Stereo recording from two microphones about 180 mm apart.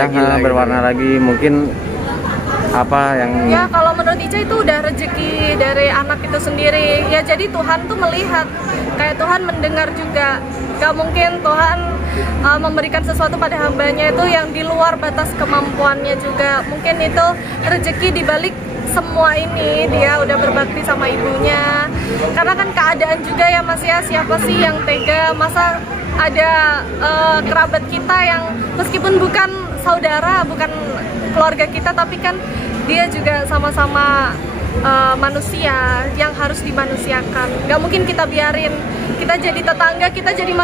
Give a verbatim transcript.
Gila, berwarna gila. Lagi mungkin apa yang ya kalau menurut Ica itu udah rezeki dari anak itu sendiri ya, jadi Tuhan tuh melihat, kayak Tuhan mendengar juga. Gak mungkin Tuhan uh, memberikan sesuatu pada hambanya itu yang di luar batas kemampuannya juga. Mungkin itu rezeki dibalik semua ini, dia udah berbakti sama ibunya. Karena kan keadaan juga ya Mas ya, siapa sih yang tega, masa ada uh, kerabat kita yang meskipun bukan saudara, bukan keluarga kita, tapi kan dia juga sama-sama uh, manusia yang harus dimanusiakan. Gak mungkin kita biarin, kita jadi tetangga, kita jadi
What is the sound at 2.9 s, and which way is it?
Speech, centre (ahead or behind).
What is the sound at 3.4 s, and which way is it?
A woman's voice, 15° left (ahead or behind).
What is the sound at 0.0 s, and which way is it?
A woman's voice, 10° left (ahead or behind).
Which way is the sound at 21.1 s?
20° left (ahead or behind).